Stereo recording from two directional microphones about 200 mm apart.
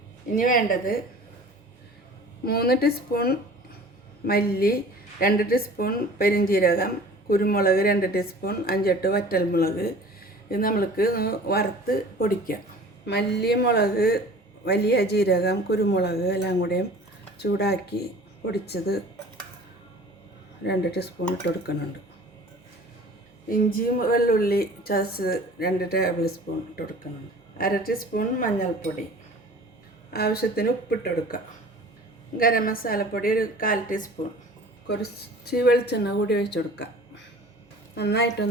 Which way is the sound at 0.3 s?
45° left (ahead or behind).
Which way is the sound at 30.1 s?
50° left (ahead or behind).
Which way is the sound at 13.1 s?
55° left (ahead or behind).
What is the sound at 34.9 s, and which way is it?
Speech, 55° left (ahead or behind).